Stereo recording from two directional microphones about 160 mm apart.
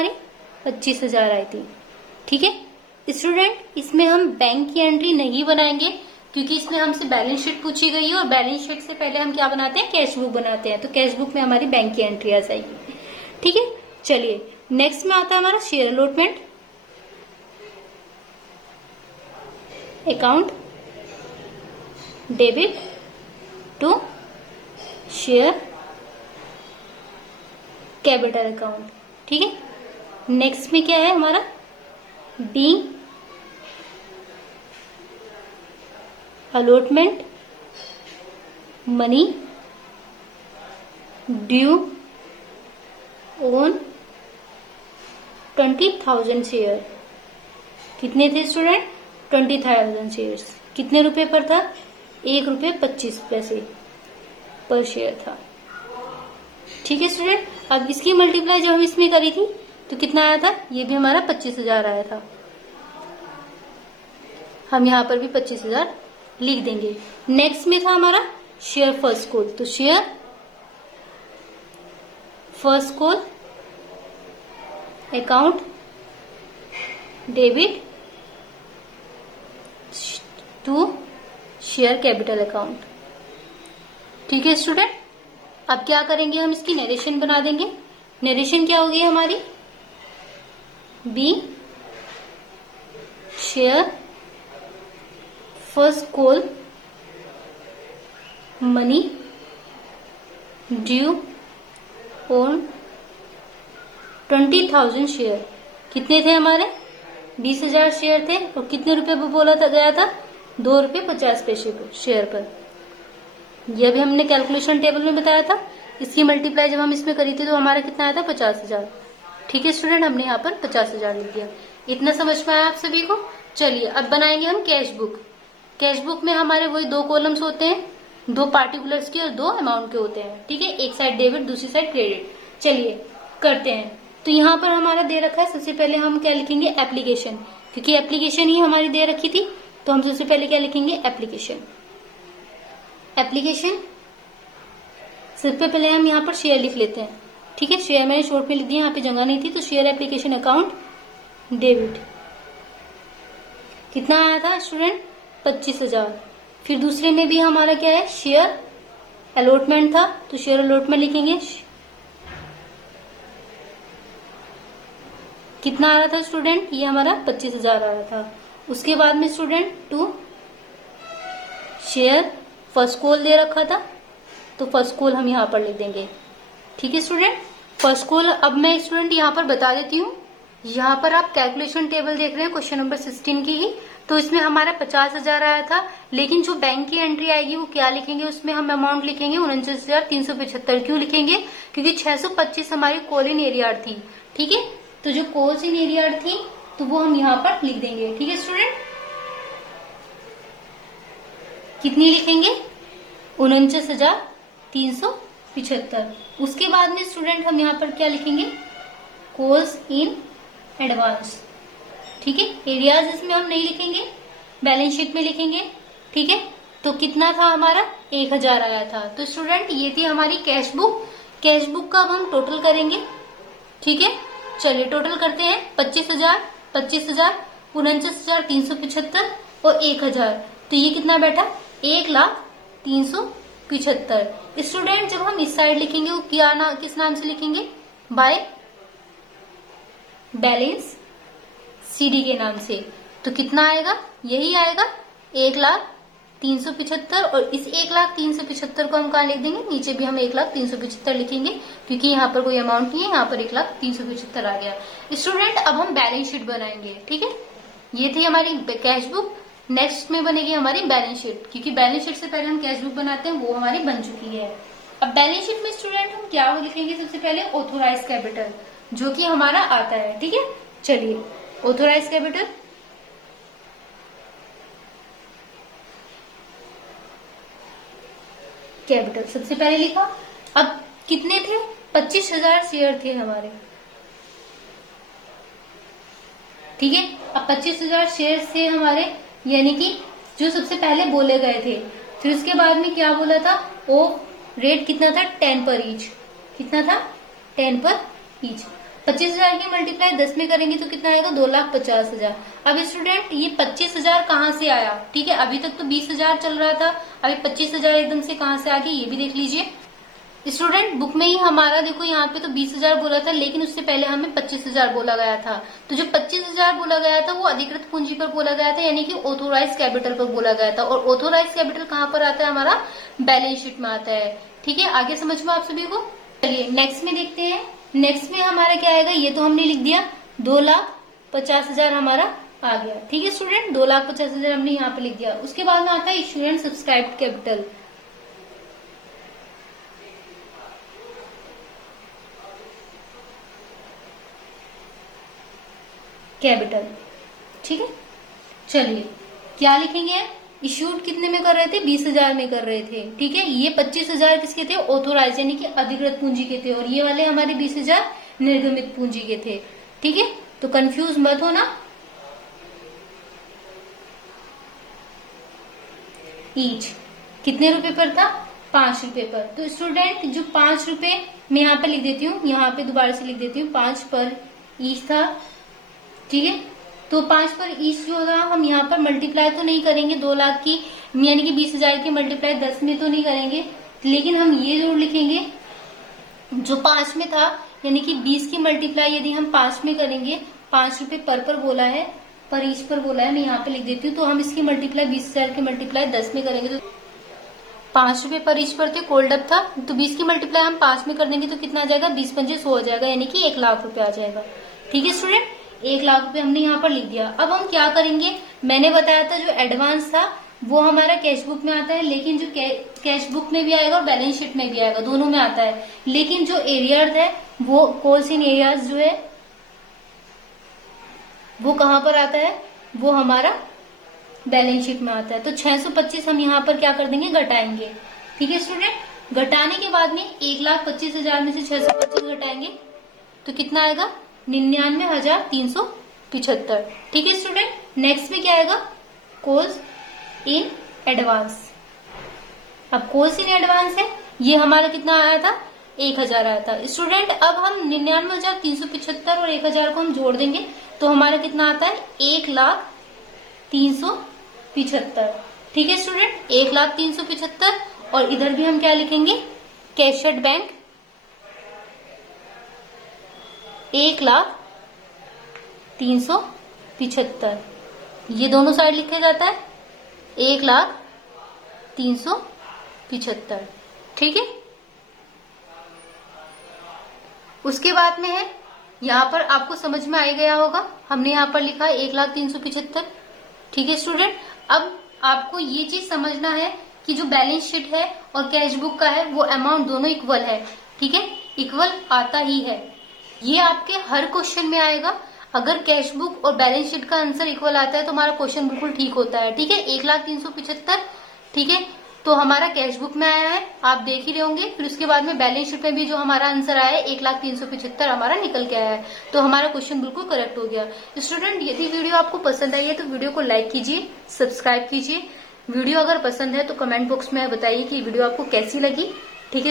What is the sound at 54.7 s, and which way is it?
A woman's voice, 40° right (ahead or behind).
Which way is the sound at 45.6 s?
40° right (ahead or behind).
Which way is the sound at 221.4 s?
35° right (ahead or behind).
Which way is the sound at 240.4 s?
35° right (ahead or behind).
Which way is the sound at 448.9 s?
40° right (ahead or behind).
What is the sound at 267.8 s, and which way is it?
A woman's voice, 45° right (ahead or behind).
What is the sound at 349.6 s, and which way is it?
A woman's voice, 45° right (ahead or behind).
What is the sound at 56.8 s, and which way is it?
A woman's voice, 45° right (ahead or behind).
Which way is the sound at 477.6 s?
20° right (ahead or behind).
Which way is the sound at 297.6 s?
55° right (ahead or behind).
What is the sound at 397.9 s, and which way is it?
A woman's voice, 30° right (ahead or behind).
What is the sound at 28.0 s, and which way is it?
A woman's voice, 40° right (ahead or behind).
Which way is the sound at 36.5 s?
40° right (ahead or behind).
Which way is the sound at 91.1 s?
40° right (ahead or behind).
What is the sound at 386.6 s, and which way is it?
A woman's voice, 40° right (ahead or behind).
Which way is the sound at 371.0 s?
50° right (ahead or behind).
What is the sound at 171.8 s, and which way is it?
A woman's voice, 35° right (ahead or behind).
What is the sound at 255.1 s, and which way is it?
A woman's voice, 25° right (ahead or behind).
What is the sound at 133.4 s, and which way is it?
A woman's voice, 35° right (ahead or behind).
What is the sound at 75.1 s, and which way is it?
A woman's voice, 40° right (ahead or behind).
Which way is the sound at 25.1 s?
40° right (ahead or behind).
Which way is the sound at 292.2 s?
55° right (ahead or behind).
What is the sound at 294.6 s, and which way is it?
A woman's voice, 55° right (ahead or behind).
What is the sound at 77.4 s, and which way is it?
A woman's voice, 35° right (ahead or behind).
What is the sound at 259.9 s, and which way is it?
A woman's voice, 25° right (ahead or behind).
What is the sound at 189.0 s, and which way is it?
A woman's voice, 15° right (ahead or behind).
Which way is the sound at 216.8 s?
45° right (ahead or behind).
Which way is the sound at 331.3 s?
45° right (ahead or behind).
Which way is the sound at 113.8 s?
30° right (ahead or behind).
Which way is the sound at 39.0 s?
35° right (ahead or behind).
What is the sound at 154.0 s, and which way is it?
A woman's voice, 40° right (ahead or behind).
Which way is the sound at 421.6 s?
45° right (ahead or behind).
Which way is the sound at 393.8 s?
50° right (ahead or behind).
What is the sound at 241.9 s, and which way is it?
A woman's voice, 30° right (ahead or behind).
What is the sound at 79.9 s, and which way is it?
Train, 30° right (ahead or behind).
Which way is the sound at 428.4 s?
55° right (ahead or behind).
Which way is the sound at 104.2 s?
40° right (ahead or behind).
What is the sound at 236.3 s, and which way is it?
A woman's voice, 30° right (ahead or behind).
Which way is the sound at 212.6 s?
40° right (ahead or behind).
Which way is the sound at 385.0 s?
50° right (ahead or behind).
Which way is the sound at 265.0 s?
35° right (ahead or behind).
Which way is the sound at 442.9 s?
45° right (ahead or behind).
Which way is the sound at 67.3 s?
40° right (ahead or behind).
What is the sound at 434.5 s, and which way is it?
A woman's voice, 45° right (ahead or behind).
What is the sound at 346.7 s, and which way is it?
A woman's voice, 45° right (ahead or behind).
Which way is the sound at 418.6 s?
45° right (ahead or behind).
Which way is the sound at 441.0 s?
40° right (ahead or behind).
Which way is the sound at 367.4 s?
55° right (ahead or behind).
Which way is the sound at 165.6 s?
35° right (ahead or behind).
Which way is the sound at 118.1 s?
25° right (ahead or behind).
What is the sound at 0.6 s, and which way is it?
A woman's voice, 55° right (ahead or behind).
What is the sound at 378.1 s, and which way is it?
A woman's voice, 55° right (ahead or behind).